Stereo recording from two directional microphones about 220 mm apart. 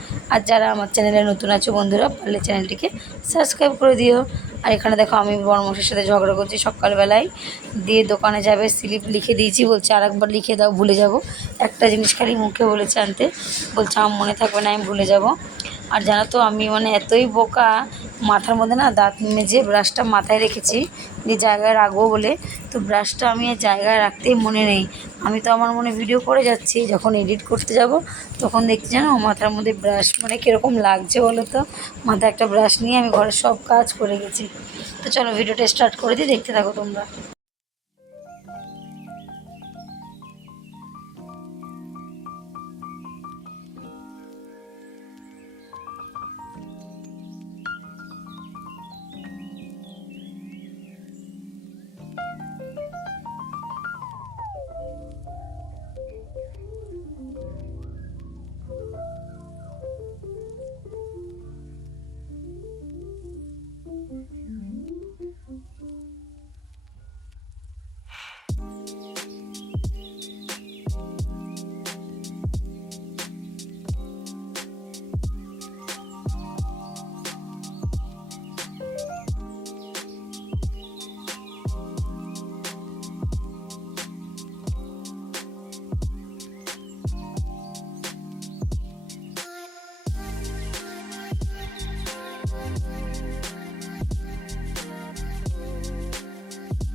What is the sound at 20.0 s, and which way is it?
A woman's voice, 5° left (ahead or behind).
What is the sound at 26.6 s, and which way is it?
A woman's voice, 20° right (ahead or behind).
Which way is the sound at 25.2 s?
5° left (ahead or behind).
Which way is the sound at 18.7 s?
15° right (ahead or behind).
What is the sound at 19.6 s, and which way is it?
A woman's voice, 5° right (ahead or behind).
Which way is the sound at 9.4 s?
35° right (ahead or behind).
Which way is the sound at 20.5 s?
15° left (ahead or behind).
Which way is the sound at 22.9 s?
10° left (ahead or behind).